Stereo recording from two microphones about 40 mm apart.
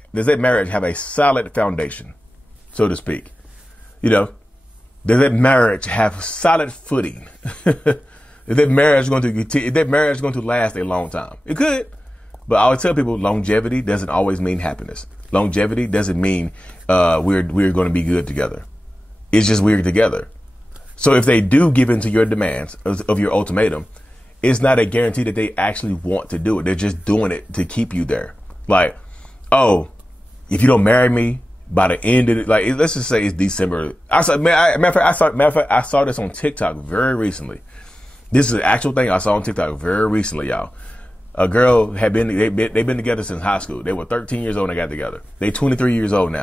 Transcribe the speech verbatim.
Does that marriage have a solid foundation, so to speak? You know, does that marriage have solid footing? Is that marriage going to continue, is that marriage going to last a long time? It could, but I always tell people longevity doesn't always mean happiness. Longevity doesn't mean uh, we're we're going to be good together. It's just we're together. So if they do give in to your demands of, of your ultimatum, it's not a guarantee that they actually want to do it. They're just doing it to keep you there. Like, oh, if you don't marry me by the end of it, like, let's just say it's December. I saw, matter of fact, I saw, matter of fact, I saw this on TikTok very recently. This is an actual thing I saw on TikTok very recently, y'all. A girl had been, they've been, they've been together since high school. They were thirteen years old and they got together. They twenty-three years old now.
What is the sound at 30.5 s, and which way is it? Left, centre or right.
A man's voice, left.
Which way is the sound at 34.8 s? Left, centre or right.
Left.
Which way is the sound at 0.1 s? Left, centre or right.
Left.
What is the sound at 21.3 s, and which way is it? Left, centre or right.
Speech, left.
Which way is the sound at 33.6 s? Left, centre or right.
Left.